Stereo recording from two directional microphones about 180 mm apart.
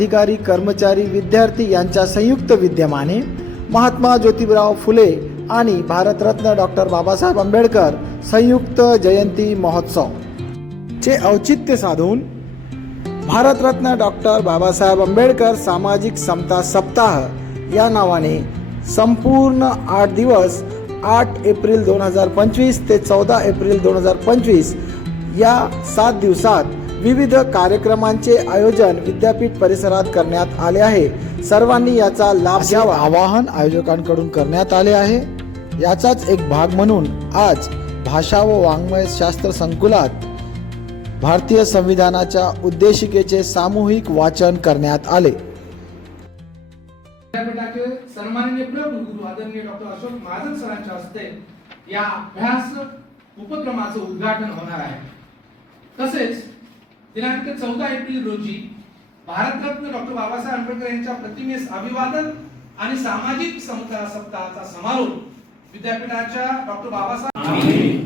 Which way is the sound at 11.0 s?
35° left (ahead or behind).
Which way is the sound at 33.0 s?
35° left (ahead or behind).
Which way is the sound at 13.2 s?
10° left (ahead or behind).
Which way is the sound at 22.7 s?
15° left (ahead or behind).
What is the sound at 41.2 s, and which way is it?
A man's voice, 30° left (ahead or behind).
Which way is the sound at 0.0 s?
10° left (ahead or behind).